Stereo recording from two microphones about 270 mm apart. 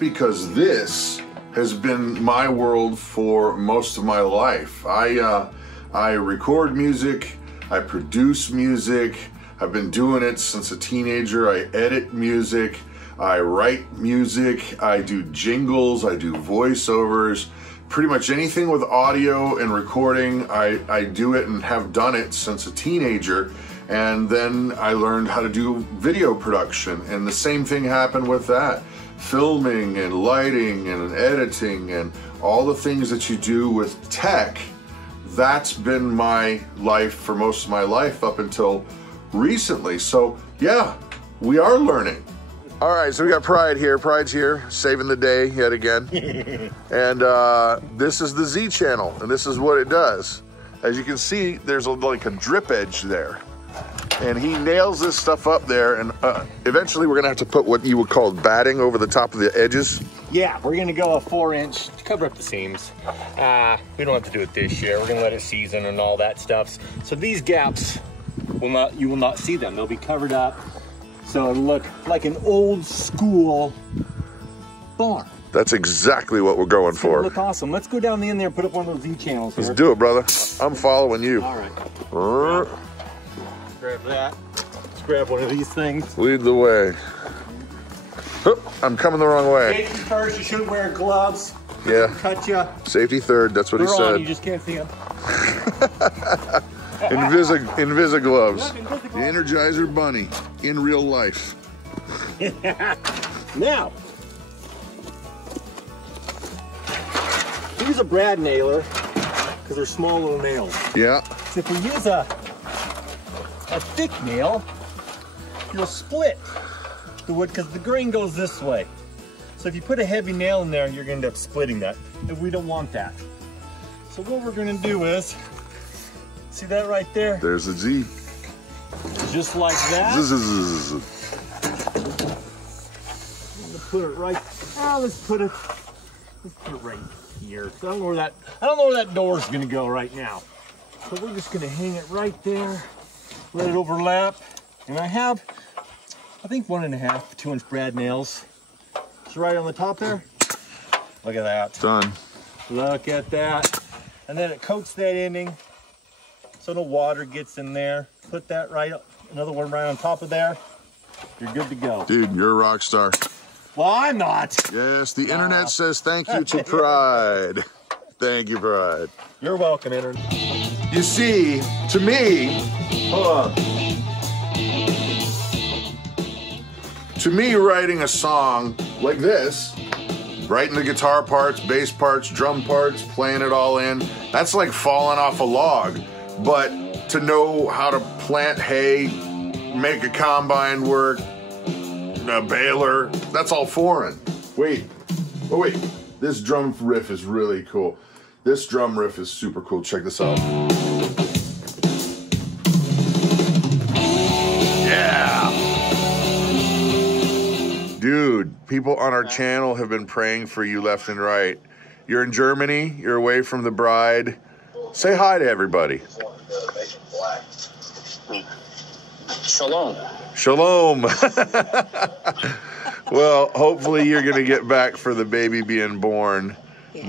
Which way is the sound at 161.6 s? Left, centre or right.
Centre.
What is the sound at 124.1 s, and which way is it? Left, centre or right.
Speech, centre.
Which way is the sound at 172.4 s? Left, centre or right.
Left.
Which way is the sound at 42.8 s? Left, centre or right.
Centre.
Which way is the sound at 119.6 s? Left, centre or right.
Centre.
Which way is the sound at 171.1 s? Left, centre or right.
Centre.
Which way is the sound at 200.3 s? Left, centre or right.
Left.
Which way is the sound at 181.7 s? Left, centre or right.
Centre.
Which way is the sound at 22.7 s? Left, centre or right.
Centre.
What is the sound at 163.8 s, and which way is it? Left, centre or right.
Speech, centre.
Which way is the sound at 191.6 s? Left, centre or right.
Left.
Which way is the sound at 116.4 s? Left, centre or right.
Centre.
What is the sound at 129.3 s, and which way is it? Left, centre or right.
Speech, left.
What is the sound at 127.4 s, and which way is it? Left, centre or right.
Speech, centre.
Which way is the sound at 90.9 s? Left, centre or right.
Centre.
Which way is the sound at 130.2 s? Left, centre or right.
Centre.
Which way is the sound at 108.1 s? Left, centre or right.
Centre.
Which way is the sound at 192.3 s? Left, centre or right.
Centre.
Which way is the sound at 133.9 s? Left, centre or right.
Centre.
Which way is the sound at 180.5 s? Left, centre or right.
Centre.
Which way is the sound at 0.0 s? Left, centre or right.
Centre.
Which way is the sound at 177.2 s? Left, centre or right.
Centre.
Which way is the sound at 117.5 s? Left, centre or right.
Centre.